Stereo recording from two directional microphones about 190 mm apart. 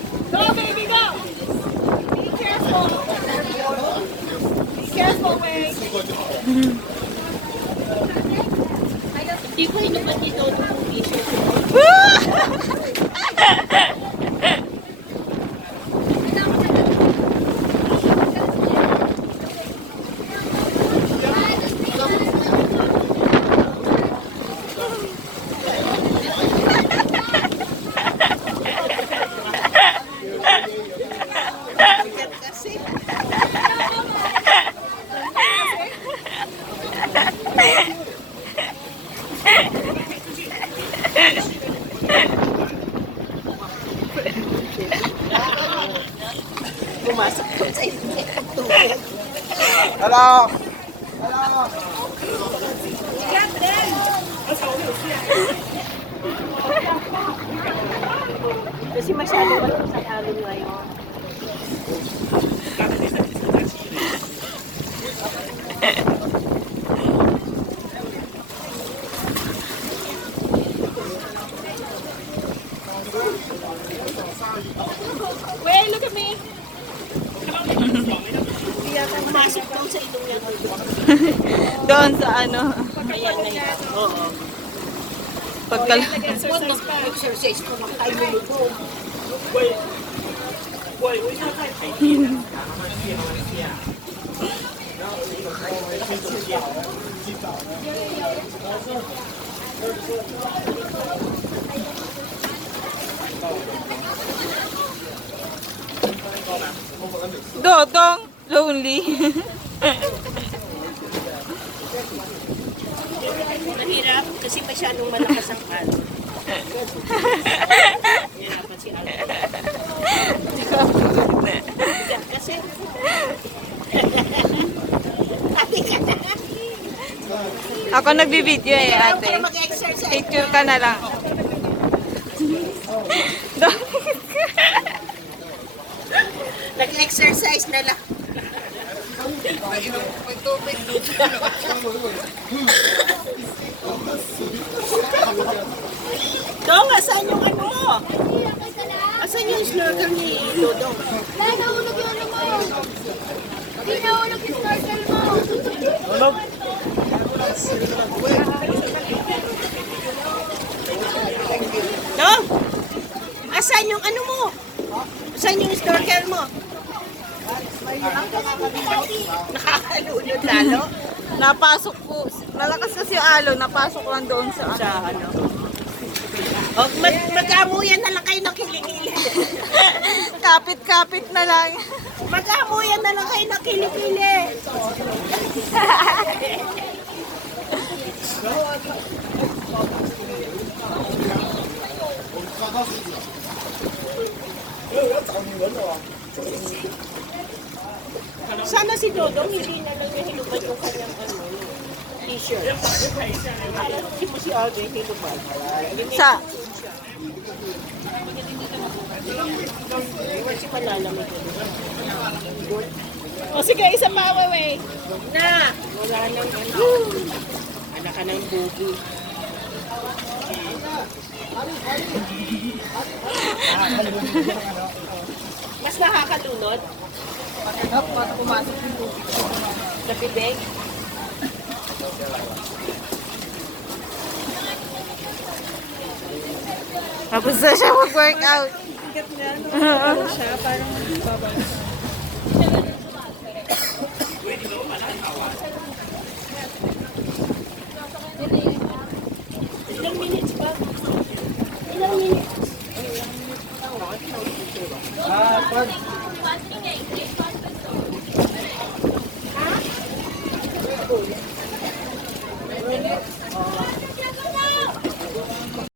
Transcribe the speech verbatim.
Go, baby, go. Be careful. Be careful, Wayne. Hindi ko inuman dito ng t-shirt. Pumasok po sa inyo ang tubig. Hello! Hello! Kasi masyado ba ito sa alon ngayon? Wait, look at me! Pumasok doon sa itong yan. Doon sa ano? Ayan na yan. Oo. Pagka... Exercise ko lang tayo luluto. Wait. Wait, wait. Dodong, lonely. Mahirap kasi masyadong malakas ang alon. Mahirapan si alon. Bigat kasi. Ate ka na. Ako nagbibideo eh, ate. Picture ka na lang. Nag-exercise na lang. May tubig dito. Dong, asan yung ano mo? Asan yung snorkel ni Dodong? Dahil nahulog yung ano mo. Hindi nahulog yung snorkel mo. Hulog? Dong, asan yung ano mo? Asan yung snorkel mo? Nakakalunod lalo? Napasok po. Malakas kasi yung alon. Napasok lang doon sa, sa ano. O, mag mag-amuyan na lang kayo ng kilikili. Kapit-kapit na lang. Mag-amuyan na lang kayo ng kilikili. Sana si Dodong hindi na lang niya hinubad yung kanyang ano, t-shirt. Hindi mo si Alvin hinubad. Sa? Iwan si malalamig ko doon. O sige, isa pa, Wewe. Na! Wala nang ano. Anak ka ng bugi. Mas nakakalunod? Pakitap, para pumasok yung tubig. Sa pibig? Tapos na siya mag-workout. Ikat na, ano? Parang siya, parang babang siya. Ilang minutes ba? Ilang minutes? Ah, pag... Ha?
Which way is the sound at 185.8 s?
10° left (ahead or behind).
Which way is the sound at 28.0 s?
10° left (ahead or behind).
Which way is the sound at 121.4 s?
10° right (ahead or behind).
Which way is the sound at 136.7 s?
55° right (ahead or behind).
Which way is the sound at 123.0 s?
5° right (ahead or behind).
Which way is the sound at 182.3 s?
10° right (ahead or behind).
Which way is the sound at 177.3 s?
5° right (ahead or behind).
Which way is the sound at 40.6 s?
10° left (ahead or behind).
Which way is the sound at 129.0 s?
30° right (ahead or behind).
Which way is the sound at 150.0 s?
25° right (ahead or behind).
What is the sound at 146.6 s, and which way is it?
Speech, 25° right (ahead or behind).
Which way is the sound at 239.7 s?
10° left (ahead or behind).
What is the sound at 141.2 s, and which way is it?
Speech, 25° right (ahead or behind).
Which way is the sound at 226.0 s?
35° right (ahead or behind).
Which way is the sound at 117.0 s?
Centre (ahead or behind).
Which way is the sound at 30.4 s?
10° left (ahead or behind).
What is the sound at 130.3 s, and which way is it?
Speech, centre (ahead or behind).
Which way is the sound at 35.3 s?
5° left (ahead or behind).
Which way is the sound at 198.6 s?
20° right (ahead or behind).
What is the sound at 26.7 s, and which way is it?
Vehicle, 10° left (ahead or behind).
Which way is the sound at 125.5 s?
35° right (ahead or behind).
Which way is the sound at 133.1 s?
5° right (ahead or behind).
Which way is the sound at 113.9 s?
45° right (ahead or behind).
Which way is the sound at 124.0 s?
35° right (ahead or behind).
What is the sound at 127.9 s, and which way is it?
Speech, centre (ahead or behind).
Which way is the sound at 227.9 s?
60° right (ahead or behind).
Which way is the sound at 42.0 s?
10° left (ahead or behind).